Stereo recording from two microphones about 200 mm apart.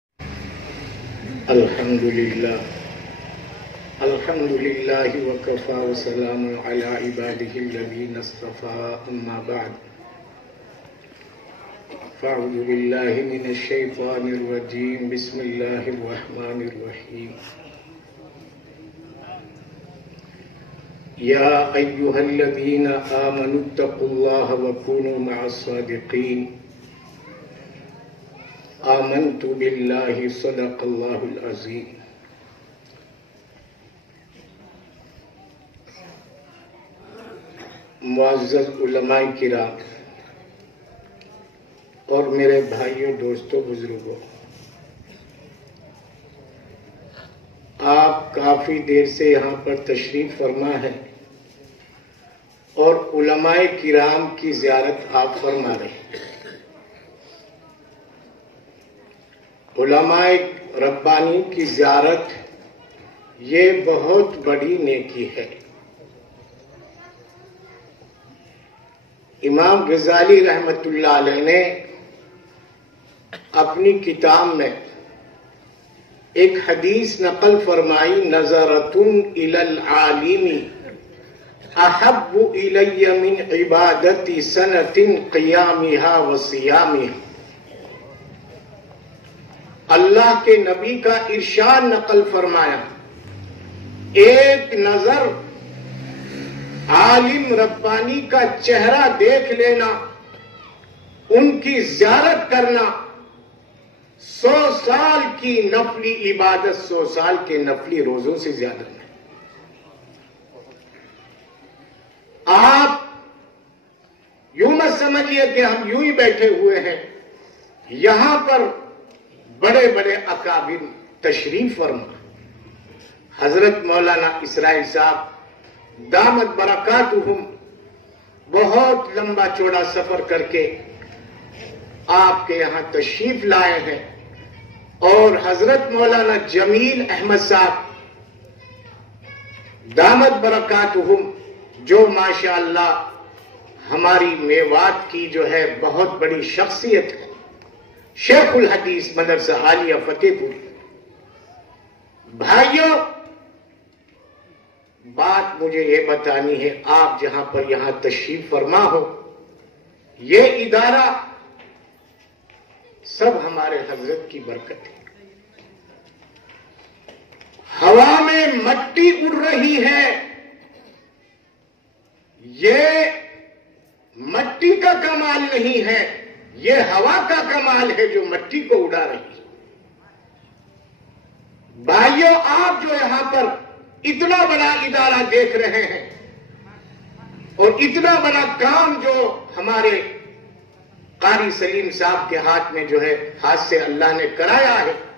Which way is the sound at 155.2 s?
50° left (ahead or behind).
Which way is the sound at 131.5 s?
45° left (ahead or behind).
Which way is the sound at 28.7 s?
50° left (ahead or behind).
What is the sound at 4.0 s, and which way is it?
A man's voice, 50° left (ahead or behind).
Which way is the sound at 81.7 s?
55° left (ahead or behind).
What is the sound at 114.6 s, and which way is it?
A man's voice, 50° left (ahead or behind).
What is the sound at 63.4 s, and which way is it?
A man's voice, 50° left (ahead or behind).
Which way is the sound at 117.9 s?
50° left (ahead or behind).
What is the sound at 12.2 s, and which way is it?
A man's voice, 55° left (ahead or behind).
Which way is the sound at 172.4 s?
50° left (ahead or behind).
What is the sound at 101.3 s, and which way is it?
A man's voice, 55° left (ahead or behind).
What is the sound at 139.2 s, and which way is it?
A man's voice, 40° left (ahead or behind).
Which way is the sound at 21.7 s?
50° left (ahead or behind).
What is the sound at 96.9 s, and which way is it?
A man's voice, 50° left (ahead or behind).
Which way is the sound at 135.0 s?
50° left (ahead or behind).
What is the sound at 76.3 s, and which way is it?
A man's voice, 50° left (ahead or behind).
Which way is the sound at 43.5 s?
50° left (ahead or behind).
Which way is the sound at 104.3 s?
50° left (ahead or behind).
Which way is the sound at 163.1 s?
50° left (ahead or behind).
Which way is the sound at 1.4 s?
55° left (ahead or behind).